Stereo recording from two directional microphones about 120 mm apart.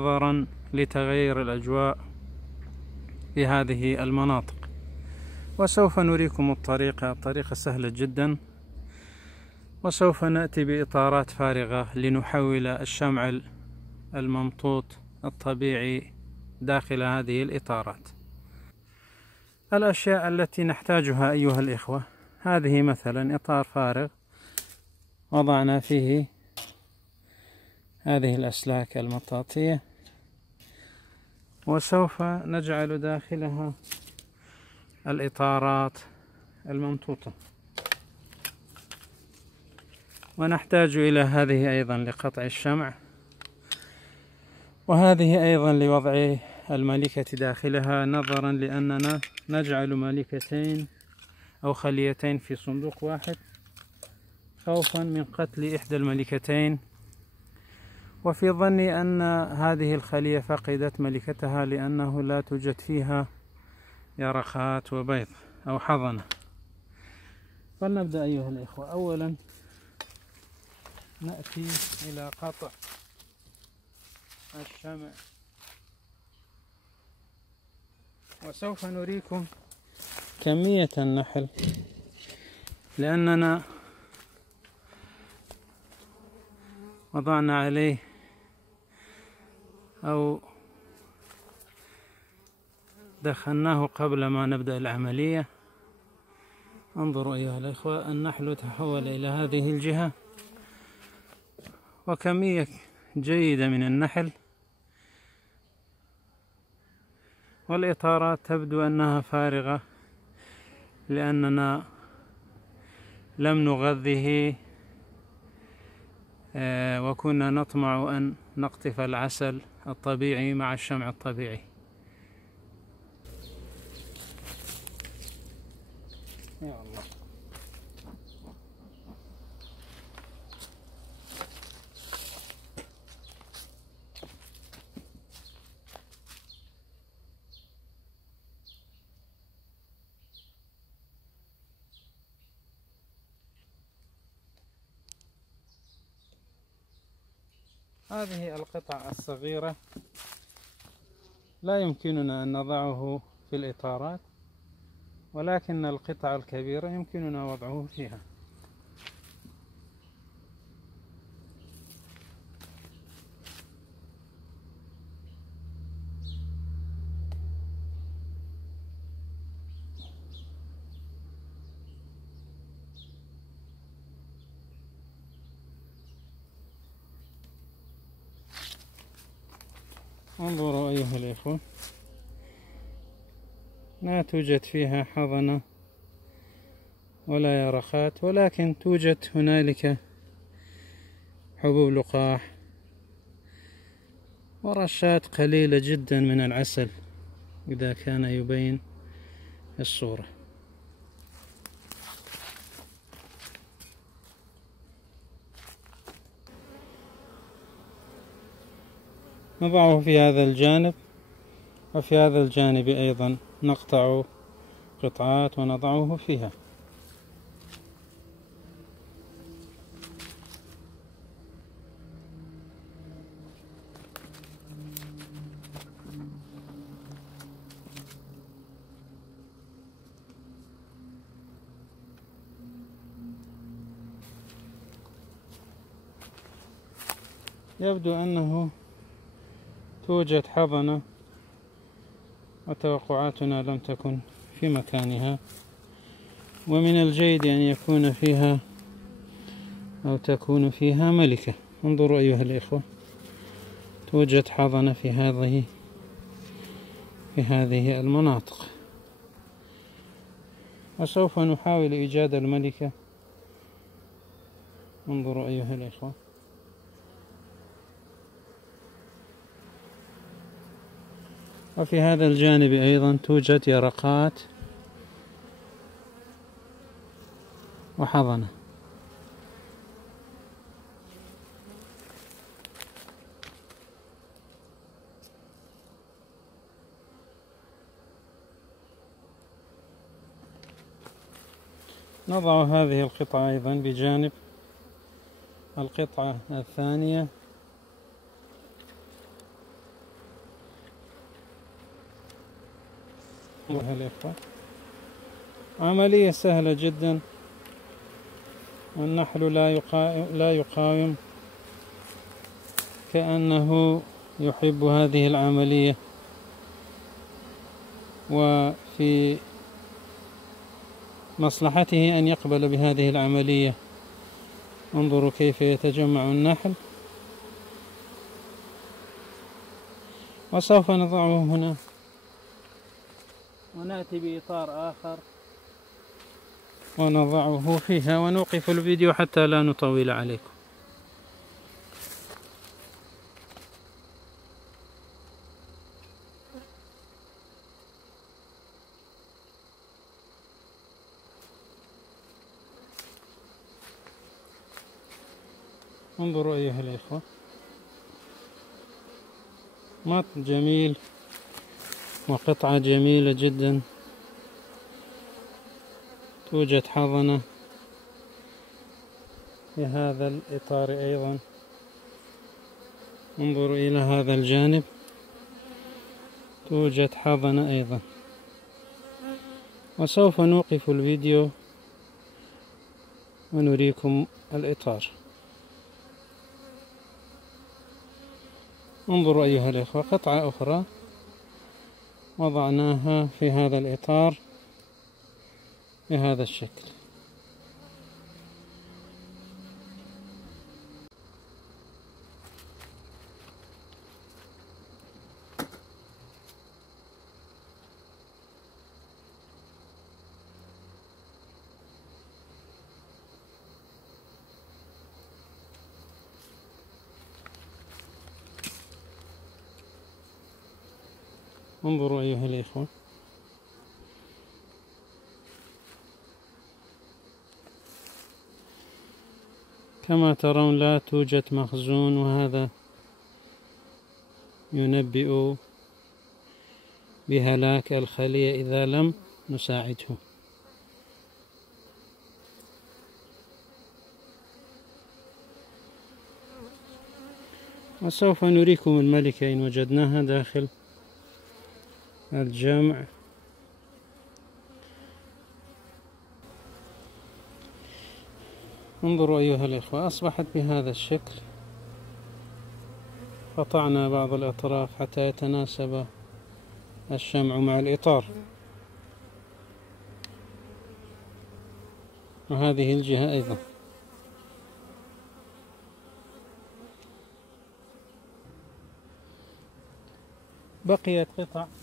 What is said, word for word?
نظرا لتغير الأجواء في هذه المناطق. وسوف نريكم الطريقة طريقة سهلة جدا، وسوف نأتي بإطارات فارغة لنحول الشمع الممطوط الطبيعي داخل هذه الإطارات. الأشياء التي نحتاجها أيها الإخوة، هذه مثلا إطار فارغ وضعنا فيه هذه الأسلاك المطاطية، وسوف نجعل داخلها الإطارات الممطوطة. ونحتاج إلى هذه أيضا لقطع الشمع، وهذه أيضا لوضع الملكة داخلها، نظرا لأننا نجعل ملكتين أو خليتين في صندوق واحد خوفا من قتل إحدى الملكتين، وفي ظني أن هذه الخلية فقدت ملكتها لأنه لا توجد فيها يرقات وبيض أو حضنة. فلنبدأ أيها الإخوة. أولا نأتي إلى قطع الشمع، وسوف نريكم كمية النحل لأننا وضعنا عليه أو دخلناه قبل ما نبدأ العملية. انظروا أيها الأخوة، النحل تحول إلى هذه الجهة، وكمية جيدة من النحل، والإطارات تبدو أنها فارغة لأننا لم نغذه، وكنا نطمع أن نقطف العسل الطبيعي مع الشمع الطبيعي. يا الله. هذه القطع الصغيرة لا يمكننا أن نضعه في الإطارات، ولكن القطع الكبيرة يمكننا وضعه فيها. انظروا أيها الإخوة، لا توجد فيها حضنة ولا يرقات، ولكن توجد هنالك حبوب لقاح ورشات قليلة جدا من العسل إذا كان يبين الصورة. نضعه في هذا الجانب، وفي هذا الجانب أيضا نقطع قطعات ونضعه فيها. يبدو أنه توجد حضنة وتوقعاتنا لم تكن في مكانها، ومن الجيد أن يكون فيها أو تكون فيها ملكة. انظروا أيها الإخوة، توجد حضنة في هذه في هذه المناطق، وسوف نحاول إيجاد الملكة. انظروا أيها الإخوة، وفي هذا الجانب أيضا توجد يرقات وحضنة. نضع هذه القطعة أيضا بجانب القطعة الثانية، عملية سهلة جدا، والنحل لا يقاوم, لا يقاوم كأنه يحب هذه العملية. وفي مصلحته أن يقبل بهذه العملية. انظروا كيف يتجمع النحل، وسوف نضعه هنا ونأتي بإطار آخر ونضعه فيها، ونوقف الفيديو حتى لا نطول عليكم. انظروا أيها الإخوة، مط جميل وقطعة جميلة جدا. توجد حضنة في هذا الإطار أيضا. انظروا إلى هذا الجانب، توجد حضنة أيضا. وسوف نوقف الفيديو ونريكم الإطار. انظروا أيها الإخوة، قطعة أخرى وضعناها في هذا الإطار بهذا الشكل. انظروا أيها الإخوة، كما ترون لا توجد مخزون، وهذا ينبئ بهلاك الخلية إذا لم نساعده. وسوف نريكم الملكة إن وجدناها داخل الجمع. انظروا أيها الإخوة، أصبحت بهذا الشكل. قطعنا بعض الأطراف حتى يتناسب الشمع مع الإطار، وهذه الجهة أيضا. بقيت قطع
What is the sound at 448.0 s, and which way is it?
Speech, 60° left (ahead or behind).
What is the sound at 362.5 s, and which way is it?
Speech, 45° left (ahead or behind).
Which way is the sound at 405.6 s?
25° left (ahead or behind).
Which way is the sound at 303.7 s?
60° left (ahead or behind).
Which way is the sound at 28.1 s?
45° left (ahead or behind).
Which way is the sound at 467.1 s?
60° left (ahead or behind).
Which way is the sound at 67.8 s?
25° right (ahead or behind).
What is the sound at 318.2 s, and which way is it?
Speech, 55° left (ahead or behind).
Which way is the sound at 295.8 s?
65° left (ahead or behind).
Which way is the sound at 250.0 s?
40° left (ahead or behind).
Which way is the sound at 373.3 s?
75° left (ahead or behind).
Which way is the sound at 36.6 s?
15° right (ahead or behind).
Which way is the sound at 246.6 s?
65° left (ahead or behind).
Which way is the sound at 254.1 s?
55° left (ahead or behind).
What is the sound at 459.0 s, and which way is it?
A man's voice, 55° left (ahead or behind).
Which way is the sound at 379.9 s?
50° left (ahead or behind).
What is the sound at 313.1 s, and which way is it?
Speech, 70° left (ahead or behind).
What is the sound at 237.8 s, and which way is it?
Speech, 70° left (ahead or behind).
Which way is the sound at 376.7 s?
55° left (ahead or behind).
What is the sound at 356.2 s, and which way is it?
Speech, 50° left (ahead or behind).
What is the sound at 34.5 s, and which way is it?
Speech, 5° left (ahead or behind).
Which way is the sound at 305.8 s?
75° left (ahead or behind).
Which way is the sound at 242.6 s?
60° left (ahead or behind).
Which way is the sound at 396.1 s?
55° left (ahead or behind).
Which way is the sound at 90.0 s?
Centre (ahead or behind).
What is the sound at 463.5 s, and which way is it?
A man's voice, 50° left (ahead or behind).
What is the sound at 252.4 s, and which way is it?
Bee, 70° left (ahead or behind).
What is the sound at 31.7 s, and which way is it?
Speech, 20° left (ahead or behind).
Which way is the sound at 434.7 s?
50° left (ahead or behind).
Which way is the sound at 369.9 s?
85° left.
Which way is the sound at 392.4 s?
50° left (ahead or behind).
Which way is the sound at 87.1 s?
5° left (ahead or behind).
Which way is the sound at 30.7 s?
35° left (ahead or behind).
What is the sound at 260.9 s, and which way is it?
Speech, 60° left (ahead or behind).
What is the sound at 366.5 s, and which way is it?
Speech, 55° left (ahead or behind).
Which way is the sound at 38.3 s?
15° right (ahead or behind).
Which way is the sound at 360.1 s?
75° left (ahead or behind).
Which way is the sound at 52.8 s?
25° right (ahead or behind).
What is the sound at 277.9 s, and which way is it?
Speech, 40° left (ahead or behind).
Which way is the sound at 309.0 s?
65° left (ahead or behind).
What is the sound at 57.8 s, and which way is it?
A man's voice, 20° left (ahead or behind).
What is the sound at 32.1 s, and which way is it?
Speech, centre (ahead or behind).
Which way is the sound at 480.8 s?
90° left.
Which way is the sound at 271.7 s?
70° left (ahead or behind).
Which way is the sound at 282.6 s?
15° left (ahead or behind).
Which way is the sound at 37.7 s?
35° right (ahead or behind).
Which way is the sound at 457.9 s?
65° left (ahead or behind).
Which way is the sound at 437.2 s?
55° left (ahead or behind).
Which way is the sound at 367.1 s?
60° left (ahead or behind).